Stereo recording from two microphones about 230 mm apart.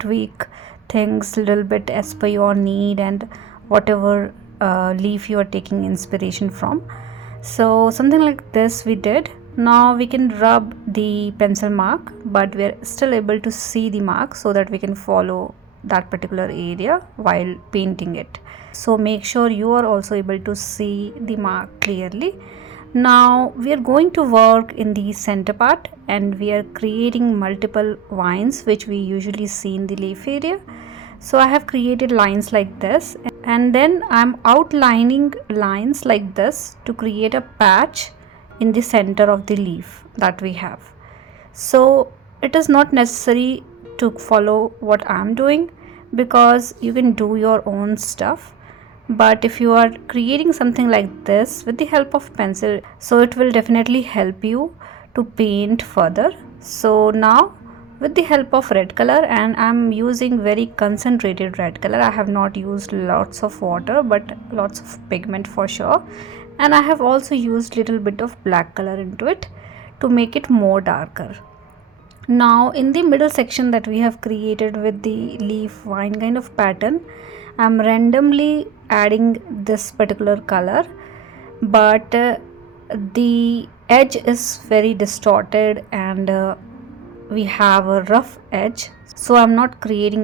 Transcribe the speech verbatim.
tweak things a little bit as per your need and whatever uh, leaf you are taking inspiration from. So something like this we did. Now we can rub the pencil mark, but we are still able to see the mark so that we can follow that particular area while painting it. So make sure you are also able to see the mark clearly. Now we are going to work in the center part, and we are creating multiple vines which we usually see in the leaf area. So I have created lines like this, and then I'm outlining lines like this to create a patch in the center of the leaf that we have. So it is not necessary to follow what I'm doing, because you can do your own stuff. But if you are creating something like this with the help of pencil, so it will definitely help you to paint further. So now with the help of red color, and I'm using very concentrated red color, I have not used lots of water but lots of pigment for sure, and I have also used little bit of black color into it to make it more darker. Now in the middle section that we have created with the leaf vine kind of pattern, I'm randomly adding this particular color, but uh, the edge is very distorted and uh, we have a rough edge, so I'm not creating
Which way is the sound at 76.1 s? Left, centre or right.
Right.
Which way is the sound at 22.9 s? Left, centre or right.
Right.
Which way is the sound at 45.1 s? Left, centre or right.
Right.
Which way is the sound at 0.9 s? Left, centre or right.
Right.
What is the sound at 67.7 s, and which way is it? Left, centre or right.
A woman's voice, right.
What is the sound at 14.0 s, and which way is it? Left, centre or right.
Speech, right.